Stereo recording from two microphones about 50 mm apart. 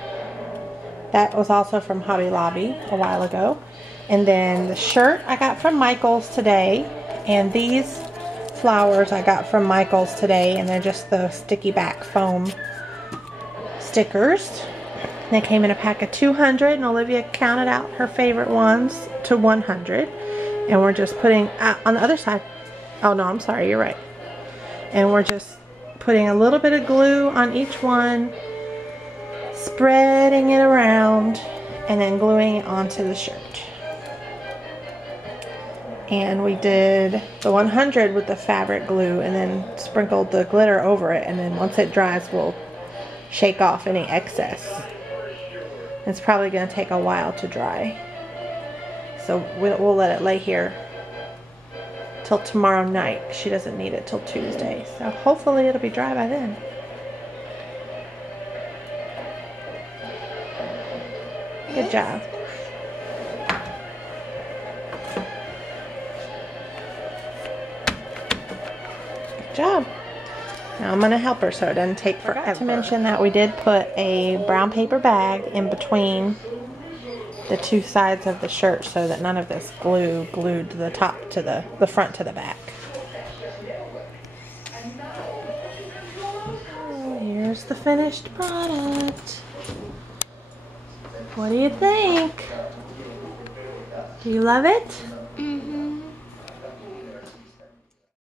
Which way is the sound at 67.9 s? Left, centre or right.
Centre.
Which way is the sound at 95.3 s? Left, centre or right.
Left.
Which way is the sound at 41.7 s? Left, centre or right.
Right.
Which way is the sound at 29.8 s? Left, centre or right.
Right.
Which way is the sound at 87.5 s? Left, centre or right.
Right.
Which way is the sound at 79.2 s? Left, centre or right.
Right.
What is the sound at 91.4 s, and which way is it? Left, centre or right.
Speech, right.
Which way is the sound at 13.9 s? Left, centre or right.
Centre.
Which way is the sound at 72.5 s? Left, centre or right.
Right.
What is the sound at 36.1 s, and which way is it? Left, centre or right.
A woman's voice, right.